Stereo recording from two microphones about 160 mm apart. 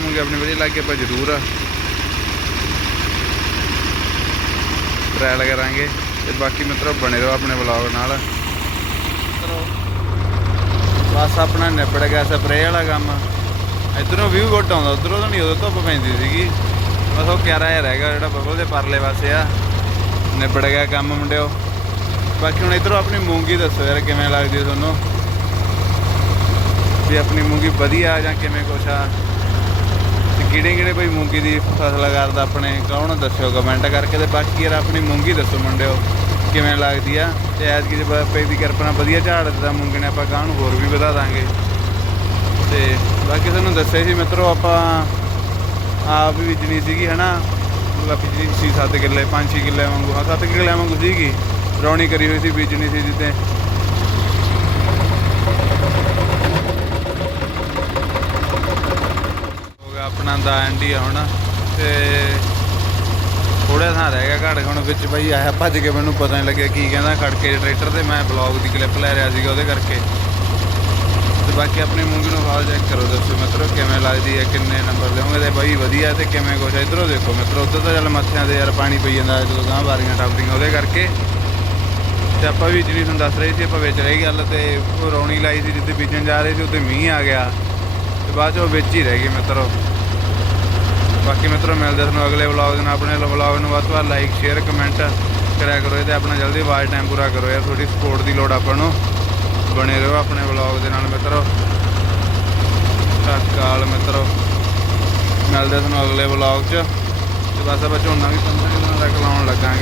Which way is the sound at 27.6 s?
15° left (ahead or behind).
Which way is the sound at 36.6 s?
10° left (ahead or behind).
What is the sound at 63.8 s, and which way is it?
Speech, centre (ahead or behind).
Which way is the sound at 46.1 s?
15° left (ahead or behind).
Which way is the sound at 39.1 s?
15° left (ahead or behind).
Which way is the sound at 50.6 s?
15° left (ahead or behind).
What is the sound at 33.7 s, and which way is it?
Speech, 5° left (ahead or behind).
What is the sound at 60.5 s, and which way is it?
Speech, centre (ahead or behind).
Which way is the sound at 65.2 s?
15° left (ahead or behind).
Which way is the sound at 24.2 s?
5° right (ahead or behind).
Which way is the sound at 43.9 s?
10° left (ahead or behind).